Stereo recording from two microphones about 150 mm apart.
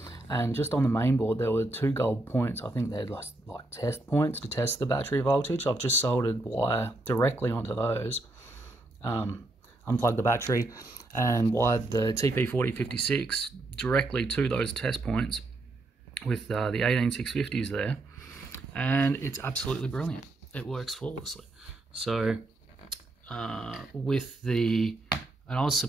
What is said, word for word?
And just on the main board, there were two gold points. I think they're like, like test points to test the battery voltage. I've just soldered wire directly onto those, um, unplugged the battery, and wired the T P forty fifty-six directly to those test points with uh, the eighteen six fifties there. And it's absolutely brilliant. It works flawlessly. So uh, with the, and I was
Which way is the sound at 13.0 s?
5° left (ahead or behind).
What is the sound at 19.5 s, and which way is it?
Speech, 5° left (ahead or behind).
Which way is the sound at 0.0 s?
20° left (ahead or behind).